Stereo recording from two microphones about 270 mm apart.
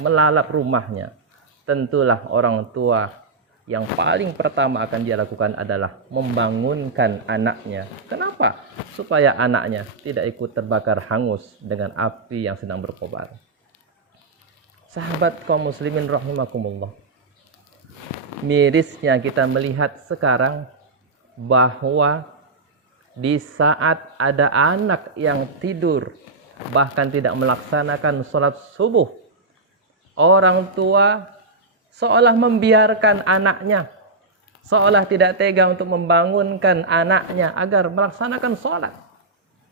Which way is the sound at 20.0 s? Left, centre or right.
Right.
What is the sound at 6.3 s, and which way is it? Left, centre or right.
Speech, right.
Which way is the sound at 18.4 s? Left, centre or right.
Right.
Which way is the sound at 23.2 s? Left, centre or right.
Right.